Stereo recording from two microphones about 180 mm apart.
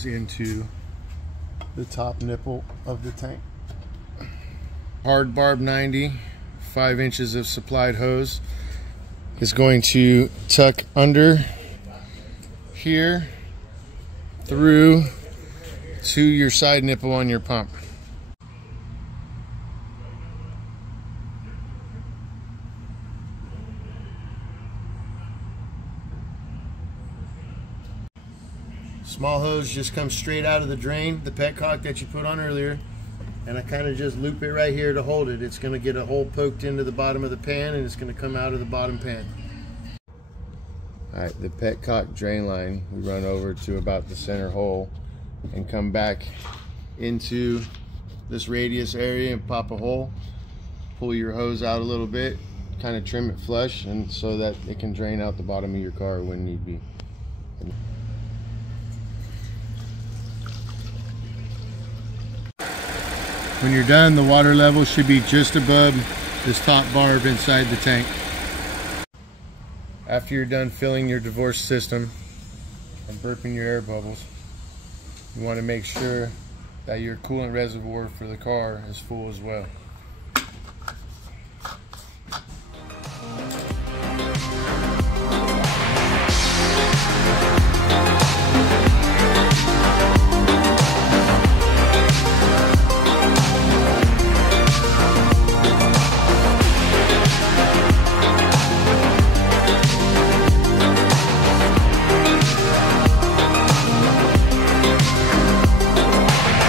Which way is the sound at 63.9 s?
90° right.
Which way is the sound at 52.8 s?
20° left (ahead or behind).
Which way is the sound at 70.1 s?
75° right (ahead or behind).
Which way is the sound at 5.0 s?
90° right.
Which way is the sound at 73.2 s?
60° right (ahead or behind).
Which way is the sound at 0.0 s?
70° right (ahead or behind).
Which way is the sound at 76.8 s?
85° right.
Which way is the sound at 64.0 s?
90° right.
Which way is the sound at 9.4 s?
65° right (ahead or behind).